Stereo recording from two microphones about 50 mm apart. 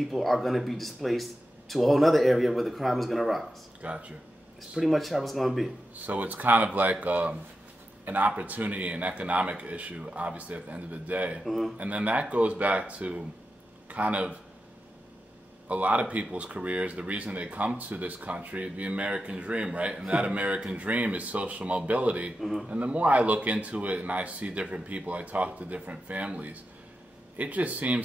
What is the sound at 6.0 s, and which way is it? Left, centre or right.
A man's voice, right.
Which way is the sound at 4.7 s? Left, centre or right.
Centre.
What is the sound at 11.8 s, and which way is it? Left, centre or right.
Speech, right.